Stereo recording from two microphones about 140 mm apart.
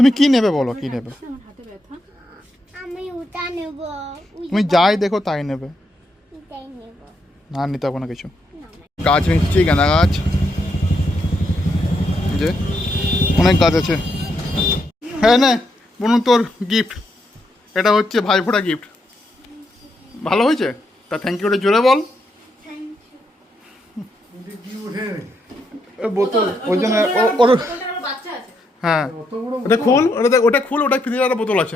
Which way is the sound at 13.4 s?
Centre (ahead or behind).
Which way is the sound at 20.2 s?
Centre (ahead or behind).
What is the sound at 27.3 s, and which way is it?
Speech, 35° right (ahead or behind).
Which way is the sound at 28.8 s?
5° right (ahead or behind).